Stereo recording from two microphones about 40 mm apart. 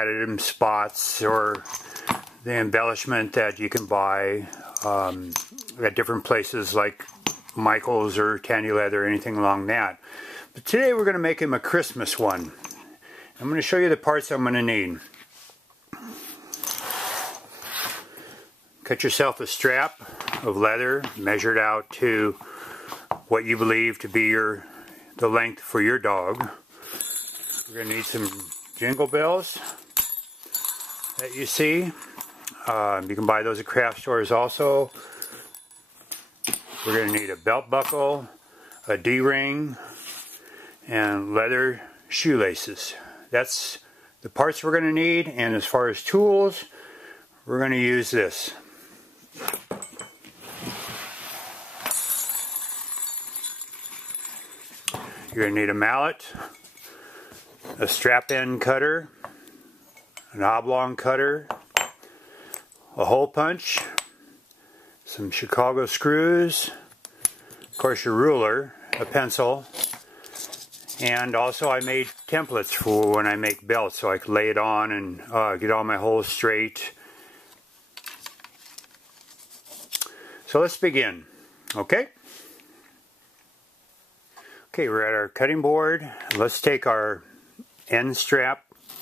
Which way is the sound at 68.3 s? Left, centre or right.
Left.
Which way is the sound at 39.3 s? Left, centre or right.
Right.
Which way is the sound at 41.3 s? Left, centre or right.
Right.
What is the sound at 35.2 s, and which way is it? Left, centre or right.
Dog, right.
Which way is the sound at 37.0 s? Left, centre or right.
Centre.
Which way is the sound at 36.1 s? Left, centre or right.
Right.